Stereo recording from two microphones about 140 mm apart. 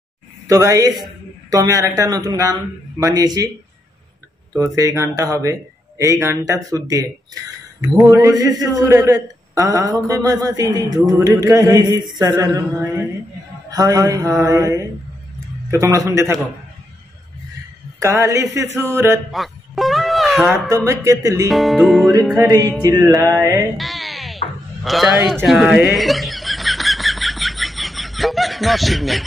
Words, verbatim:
তো গাইস, তো আমি আর একটা নতুন গান বানিয়েছি, তো সেই গানটা হবে এই গানটা সুর দিয়ে। भोले सी सूरत आँखों में मस्ती दूर कहीं शर्माए हाय हाय। तो तुम सुनते थको। काली सी सूरत हाथों में कितली दूर खड़ी चिल्लाए चाय चाय।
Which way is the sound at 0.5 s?
25° right (ahead or behind).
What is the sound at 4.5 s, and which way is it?
A man's voice, 25° right (ahead or behind).